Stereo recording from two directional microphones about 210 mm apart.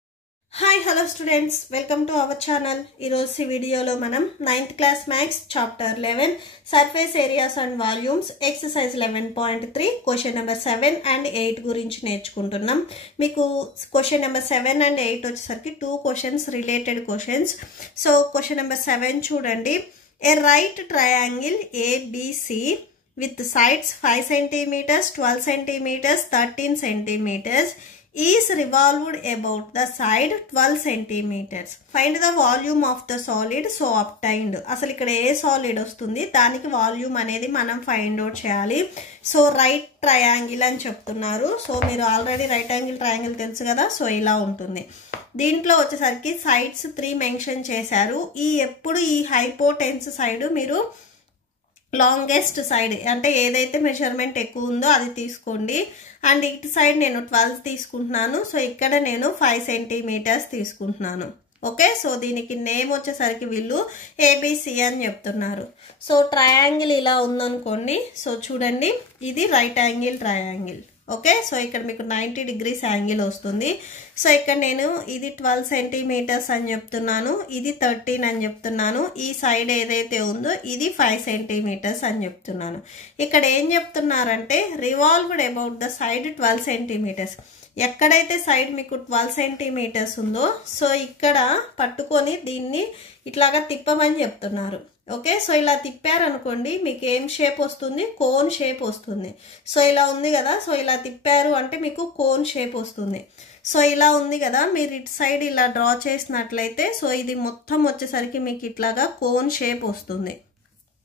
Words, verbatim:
Hi, hello students, welcome to our channel. This video lo manam ninth class maths chapter eleven surface areas and volumes exercise eleven point three question number seven and eight gurinchi nerchukuntunnam. Meeku question number seven and eight vachesariki two questions related questions. So question number seven chudandi. A right triangle A B C with sides five centimeters, twelve centimeters, thirteen centimeters is revolved about the side twelve centimeters. Find the volume of the solid so obtained. అసలు ఇక్కడ a solid వస్తుంది దానికి volume అనేది మనం find out చేయాలి. So right triangle అని చెప్తున్నారు. So మీరు ఆల్రెడీ రైట్ యాంగిల్ ట్రయాంగిల్ తెలుసు కదా. సో ఇలా ఉంటుంది. దీంట్లో వచ్చేసరికి సైడ్స్ త్రీ మెన్షన్ చేశారు. ఈ ఎప్పుడు ఈ హైపోటెన్స్ సైడ్ మీరు లాంగెస్ట్ సైడ్ అంటే ఏదైతే మెజర్మెంట్ ఎక్కువ ఉందో అది తీసుకోండి. అండ్ ఇటు సైడ్ నేను ట్వెల్వ్ తీసుకుంటున్నాను. సో ఇక్కడ నేను ఫైవ్ సెంటీమీటర్స్ తీసుకుంటున్నాను. ఓకే, సో దీనికి నేమ్ వచ్చేసరికి వీళ్ళు ఏబిసి అని చెప్తున్నారు. సో ట్రయాంగిల్ ఇలా ఉందనుకోండి. సో చూడండి, ఇది right angle triangle. Okay, so ఇక్కడ మీకు నైంటీ డిగ్రీస్ యాంగిల్ వస్తుంది. సో ఇక్కడ నేను ఇది ట్వెల్వ్ సెంటీమీటర్స్ అని చెప్తున్నాను, ఇది థర్టీన్ అని చెప్తున్నాను. ఈ సైడ్ ఏదైతే ఉందో ఇది ఫైవ్ సెంటీమీటర్స్ అని చెప్తున్నాను. ఇక్కడ ఏం చెప్తున్నారంటే revolved about the side twelve centimetres. ఎక్కడైతే సైడ్ మీకు ట్వెల్వ్ సెంటీమీటర్స్ ఉందో సో ఇక్కడ పట్టుకొని దీన్ని ఇట్లాగా తిప్పమని చెప్తున్నారు. ఓకే, సో ఇలా తిప్పారనుకోండి మీకు ఏం షేప్ వస్తుంది, కోన్ షేప్ వస్తుంది. సో ఇలా ఉంది కదా. సో ఇలా తిప్పారు అంటే మీకు కోన్ షేప్ వస్తుంది. సో ఇలా ఉంది కదా, మీరు ఇటు సైడ్ ఇలా డ్రా చేసినట్లయితే సో ఇది మొత్తం వచ్చేసరికి మీకు ఇట్లాగా కోన్ షేప్ వస్తుంది.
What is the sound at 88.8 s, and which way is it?
A woman's voice, 35° left (ahead or behind).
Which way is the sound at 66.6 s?
20° left (ahead or behind).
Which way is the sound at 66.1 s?
20° left (ahead or behind).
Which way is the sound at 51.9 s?
35° left (ahead or behind).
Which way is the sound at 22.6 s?
35° left (ahead or behind).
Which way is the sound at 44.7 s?
35° left (ahead or behind).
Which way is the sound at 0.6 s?
30° left (ahead or behind).